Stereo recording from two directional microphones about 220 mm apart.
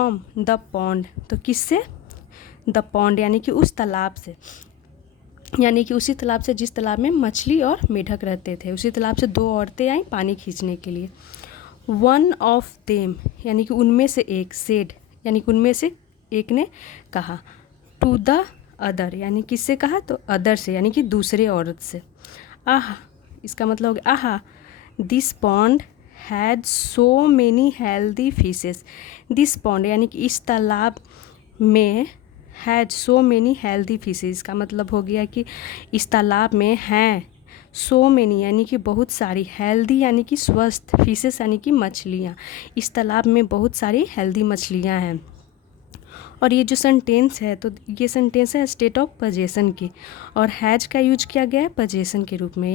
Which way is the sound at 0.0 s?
40° left (ahead or behind).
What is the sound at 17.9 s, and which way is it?
A woman's voice, 40° left (ahead or behind).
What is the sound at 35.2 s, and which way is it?
A woman's voice, 40° left (ahead or behind).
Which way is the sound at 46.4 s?
45° left (ahead or behind).